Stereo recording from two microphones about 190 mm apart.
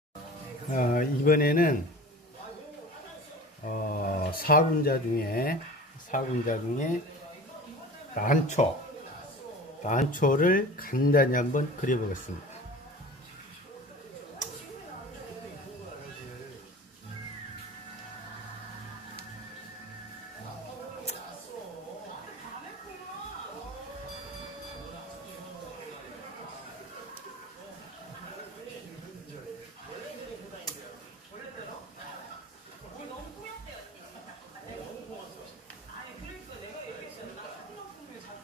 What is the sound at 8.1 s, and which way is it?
Speech, 45° left (ahead or behind).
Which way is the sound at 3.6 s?
45° left (ahead or behind).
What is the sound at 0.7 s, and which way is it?
Speech, 45° left (ahead or behind).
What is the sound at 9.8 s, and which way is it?
Speech, 45° left (ahead or behind).